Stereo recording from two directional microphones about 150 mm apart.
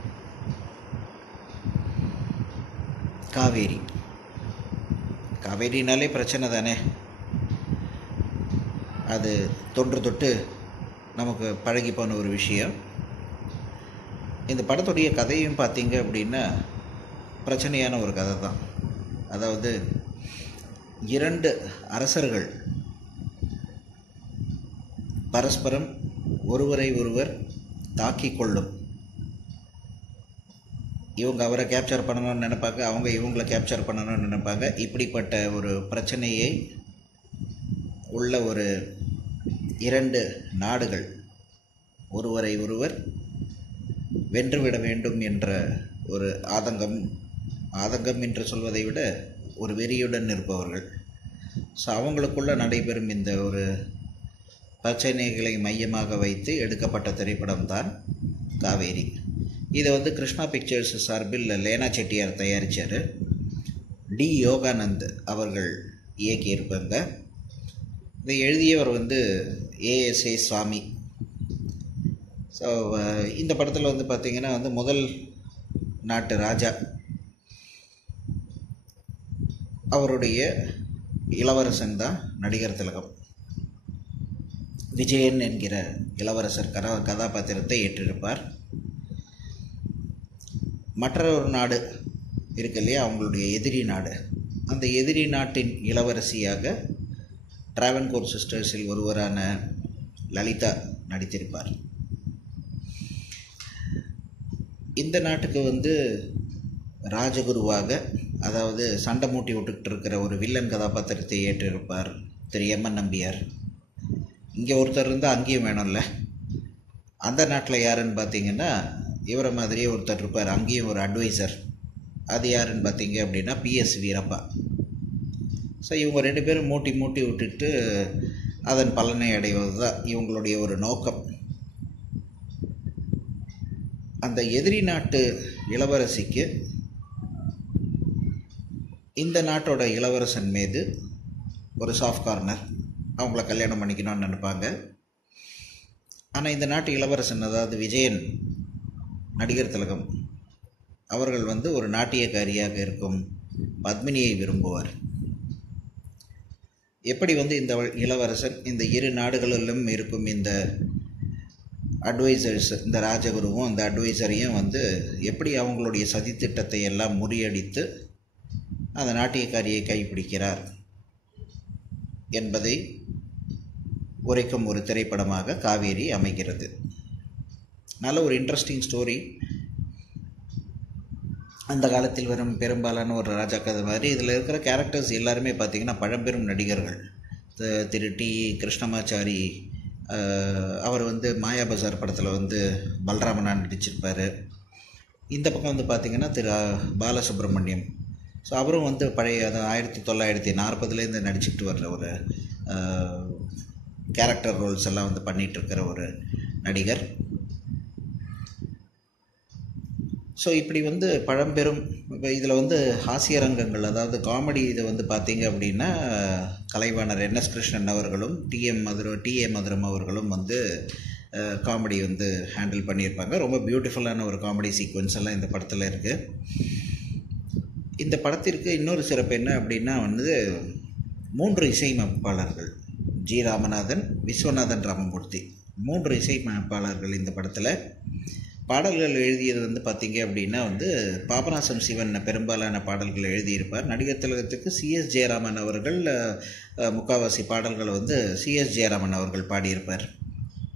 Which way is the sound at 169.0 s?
10° left (ahead or behind).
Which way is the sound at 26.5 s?
10° left (ahead or behind).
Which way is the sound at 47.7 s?
15° left (ahead or behind).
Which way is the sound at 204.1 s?
10° left (ahead or behind).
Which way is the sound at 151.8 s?
10° left (ahead or behind).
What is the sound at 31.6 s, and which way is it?
A man's voice, 10° left (ahead or behind).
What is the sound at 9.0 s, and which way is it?
A man's voice, 10° left (ahead or behind).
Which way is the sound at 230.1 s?
15° left (ahead or behind).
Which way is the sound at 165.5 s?
Centre (ahead or behind).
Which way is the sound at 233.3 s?
10° left (ahead or behind).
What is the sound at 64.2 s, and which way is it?
Speech, 10° left (ahead or behind).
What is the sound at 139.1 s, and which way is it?
A man's voice, 15° left (ahead or behind).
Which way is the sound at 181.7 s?
10° left (ahead or behind).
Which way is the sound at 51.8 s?
15° left (ahead or behind).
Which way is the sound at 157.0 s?
10° left (ahead or behind).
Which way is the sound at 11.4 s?
10° left (ahead or behind).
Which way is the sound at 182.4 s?
10° left (ahead or behind).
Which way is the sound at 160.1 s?
15° left (ahead or behind).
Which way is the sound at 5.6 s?
5° left (ahead or behind).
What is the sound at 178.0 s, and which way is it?
Speech, 10° left (ahead or behind).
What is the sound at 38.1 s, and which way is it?
A man's voice, 15° left (ahead or behind).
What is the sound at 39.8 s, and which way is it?
A man's voice, 10° left (ahead or behind).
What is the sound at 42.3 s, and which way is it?
A man's voice, 10° left (ahead or behind).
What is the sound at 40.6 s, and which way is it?
A man's voice, 5° left (ahead or behind).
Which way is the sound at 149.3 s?
10° left (ahead or behind).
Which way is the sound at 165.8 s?
10° left (ahead or behind).